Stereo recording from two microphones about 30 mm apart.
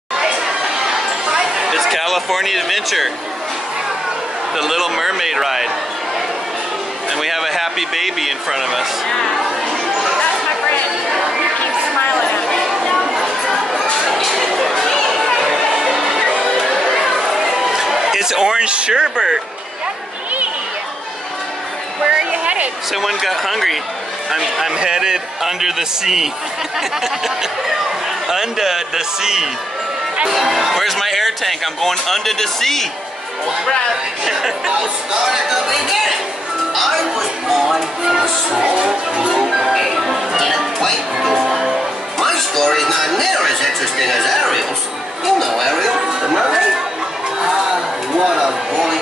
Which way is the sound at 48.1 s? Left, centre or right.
Centre.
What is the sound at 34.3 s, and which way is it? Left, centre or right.
Chatter, centre.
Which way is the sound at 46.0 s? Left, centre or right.
Centre.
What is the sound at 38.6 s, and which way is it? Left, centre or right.
Music, right.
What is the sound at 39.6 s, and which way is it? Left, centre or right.
Music, centre.